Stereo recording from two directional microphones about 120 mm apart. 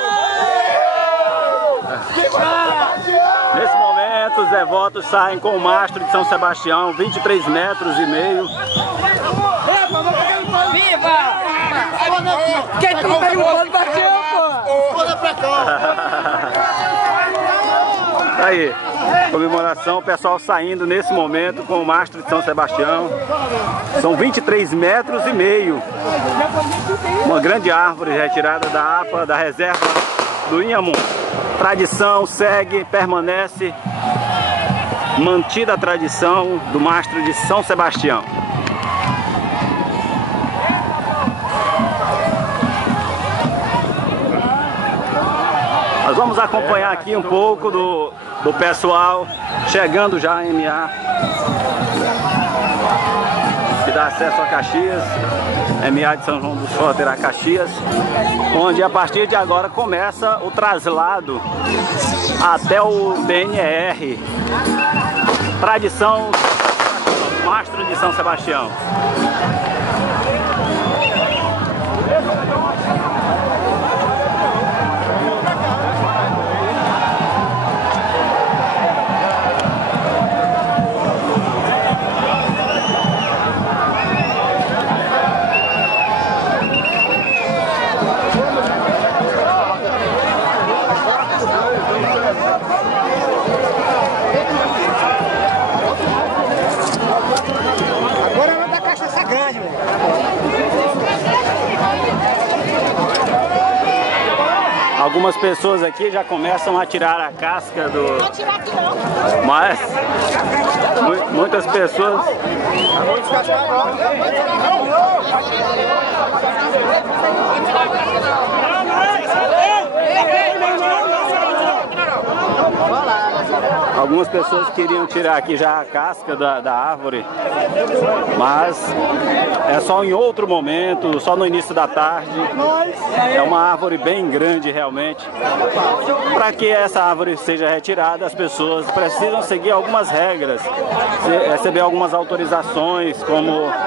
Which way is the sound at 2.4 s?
25° left (ahead or behind).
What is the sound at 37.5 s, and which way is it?
Speech, 5° right (ahead or behind).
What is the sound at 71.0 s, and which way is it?
Music, 30° left (ahead or behind).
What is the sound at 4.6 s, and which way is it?
Speech, 10° left (ahead or behind).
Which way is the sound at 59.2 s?
30° right (ahead or behind).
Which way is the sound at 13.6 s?
25° left (ahead or behind).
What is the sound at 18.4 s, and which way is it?
A man's voice, 20° right (ahead or behind).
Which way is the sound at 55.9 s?
15° right (ahead or behind).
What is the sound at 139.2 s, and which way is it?
A man's voice, 30° right (ahead or behind).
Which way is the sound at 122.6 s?
35° right (ahead or behind).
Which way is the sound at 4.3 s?
30° left (ahead or behind).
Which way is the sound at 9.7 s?
30° right (ahead or behind).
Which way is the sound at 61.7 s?
25° left (ahead or behind).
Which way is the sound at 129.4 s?
15° right (ahead or behind).